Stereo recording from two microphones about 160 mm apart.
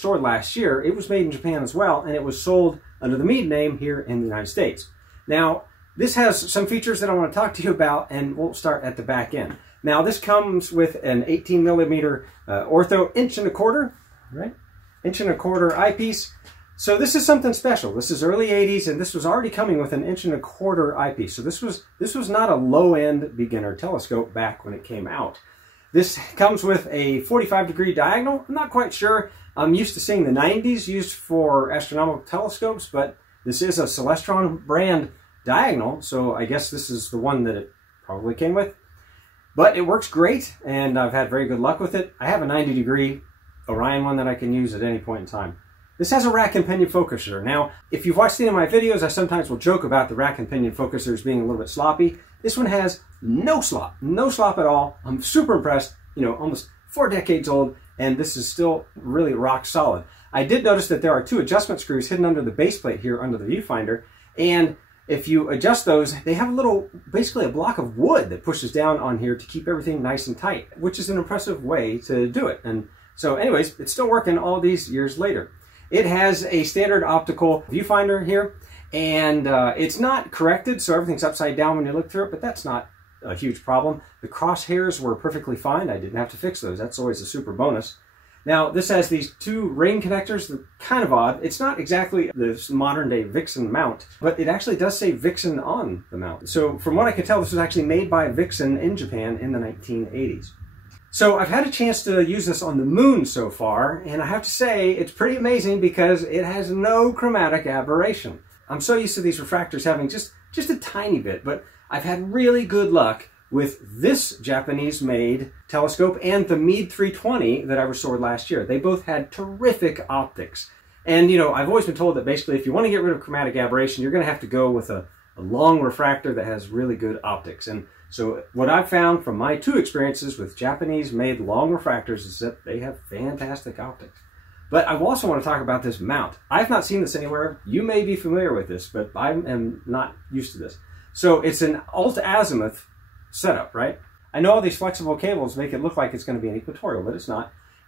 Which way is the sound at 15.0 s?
15° left (ahead or behind).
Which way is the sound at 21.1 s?
15° left (ahead or behind).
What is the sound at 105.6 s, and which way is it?
Speech, 15° left (ahead or behind).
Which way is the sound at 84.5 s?
15° left (ahead or behind).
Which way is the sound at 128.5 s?
10° left (ahead or behind).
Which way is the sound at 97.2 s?
15° left (ahead or behind).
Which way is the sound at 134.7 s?
10° left (ahead or behind).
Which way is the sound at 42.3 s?
20° left (ahead or behind).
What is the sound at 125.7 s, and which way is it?
Speech, 15° left (ahead or behind).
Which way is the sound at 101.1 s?
10° left (ahead or behind).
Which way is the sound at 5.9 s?
15° left (ahead or behind).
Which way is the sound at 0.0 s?
15° left (ahead or behind).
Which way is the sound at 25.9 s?
20° left (ahead or behind).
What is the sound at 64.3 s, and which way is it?
Speech, 15° left (ahead or behind).